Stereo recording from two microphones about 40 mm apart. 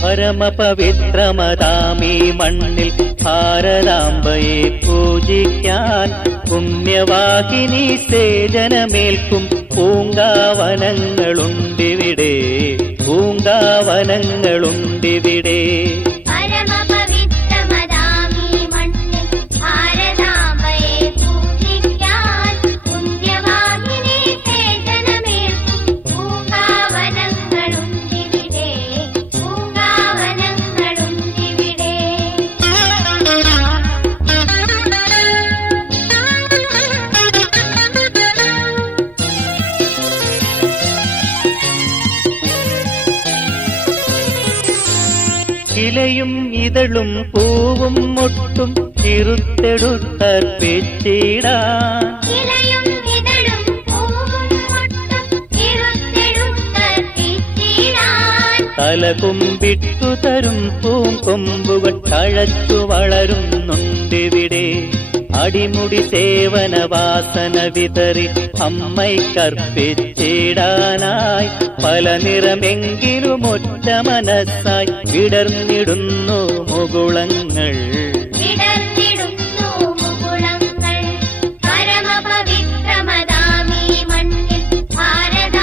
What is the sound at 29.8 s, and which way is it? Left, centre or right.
Music, left.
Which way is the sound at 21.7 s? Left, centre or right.
Left.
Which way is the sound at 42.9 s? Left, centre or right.
Left.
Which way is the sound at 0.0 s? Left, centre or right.
Left.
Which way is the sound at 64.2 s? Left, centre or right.
Left.